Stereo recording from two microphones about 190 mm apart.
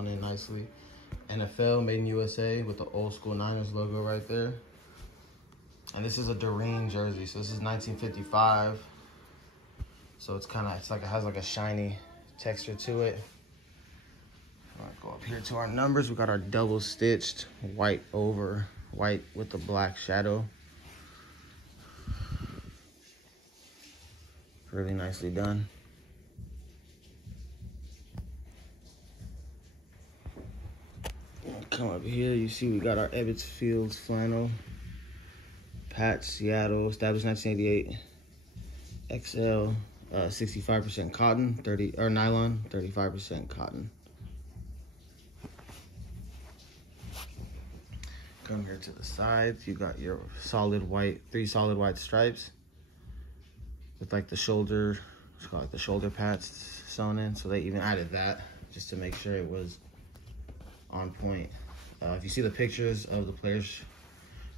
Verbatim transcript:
in nicely. N F L, made in U S A with the old school Niners logo right there. And this is a Doreen jersey, so this is nineteen fifty-five. So it's kind of, it's like, it has like a shiny texture to it. All right, go up here to our numbers. We got our double stitched white over white with the black shadow. Really nicely done. Come up here, you see we got our Ebbets Fields flannel. Patch, Seattle, established nineteen eighty-eight. X L, uh, sixty-five percent cotton, thirty or nylon, thirty-five percent cotton. Come here to the sides, you got your solid white, three solid white stripes with like the shoulder, let's call it the shoulder pads sewn in. So they even added that just to make sure it was on point. Uh, if you see the pictures of the players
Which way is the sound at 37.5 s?
40° right (ahead or behind).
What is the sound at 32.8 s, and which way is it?
Speech, 40° left (ahead or behind).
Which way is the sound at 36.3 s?
50° left (ahead or behind).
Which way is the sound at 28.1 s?
15° right (ahead or behind).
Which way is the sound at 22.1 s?
Centre (ahead or behind).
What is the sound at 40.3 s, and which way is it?
Speech, centre (ahead or behind).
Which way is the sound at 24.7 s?
Centre (ahead or behind).